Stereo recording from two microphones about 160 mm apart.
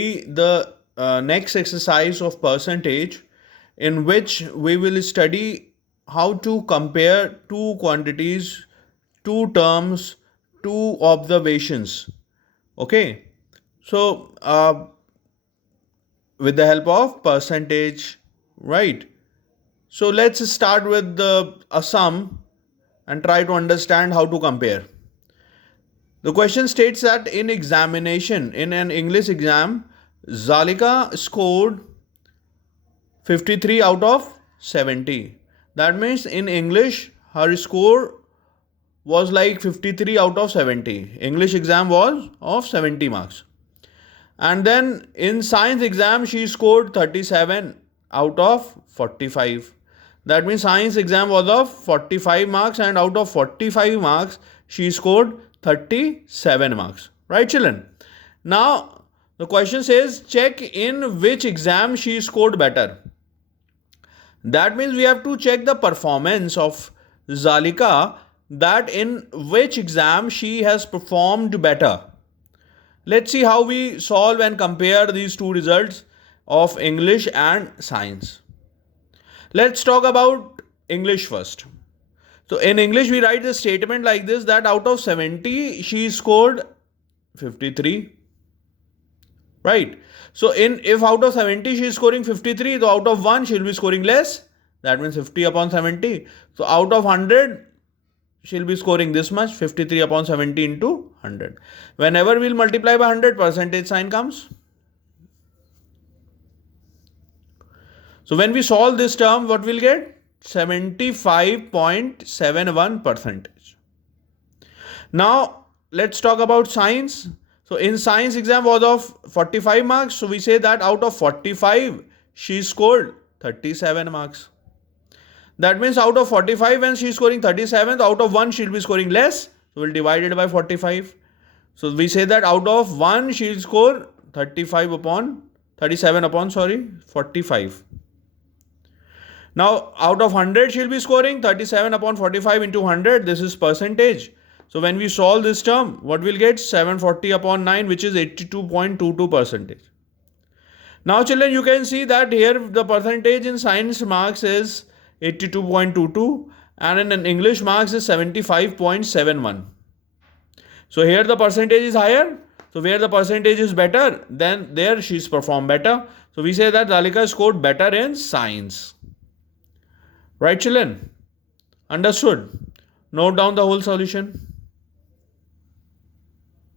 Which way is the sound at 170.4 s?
40° left (ahead or behind).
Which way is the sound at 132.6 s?
35° left (ahead or behind).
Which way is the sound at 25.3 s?
40° left (ahead or behind).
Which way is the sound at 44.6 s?
35° left (ahead or behind).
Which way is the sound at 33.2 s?
30° left (ahead or behind).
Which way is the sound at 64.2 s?
35° left (ahead or behind).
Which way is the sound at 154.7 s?
40° left (ahead or behind).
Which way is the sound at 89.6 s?
30° left (ahead or behind).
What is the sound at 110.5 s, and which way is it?
Speech, 35° left (ahead or behind).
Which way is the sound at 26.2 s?
35° left (ahead or behind).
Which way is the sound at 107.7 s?
35° left (ahead or behind).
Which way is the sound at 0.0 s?
35° left (ahead or behind).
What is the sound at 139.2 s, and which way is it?
Speech, 40° left (ahead or behind).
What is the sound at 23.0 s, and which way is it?
Speech, 35° left (ahead or behind).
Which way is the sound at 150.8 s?
40° left (ahead or behind).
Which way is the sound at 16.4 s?
35° left (ahead or behind).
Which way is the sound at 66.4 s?
35° left (ahead or behind).